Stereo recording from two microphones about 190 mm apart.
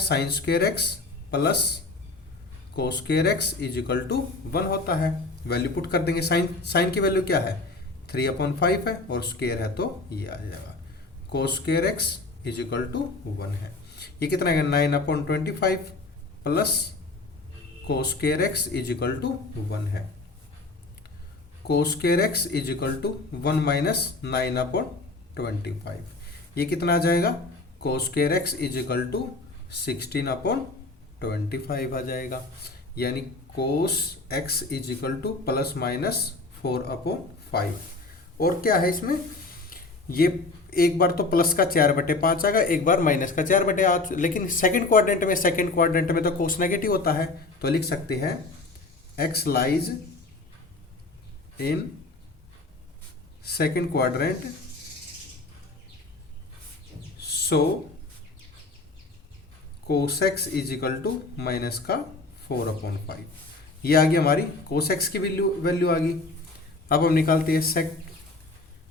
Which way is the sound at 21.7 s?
55° left (ahead or behind).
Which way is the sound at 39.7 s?
50° left (ahead or behind).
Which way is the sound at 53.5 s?
55° left (ahead or behind).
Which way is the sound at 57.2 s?
60° left (ahead or behind).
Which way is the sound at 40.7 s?
50° left (ahead or behind).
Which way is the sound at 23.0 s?
60° left (ahead or behind).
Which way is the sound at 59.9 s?
55° left (ahead or behind).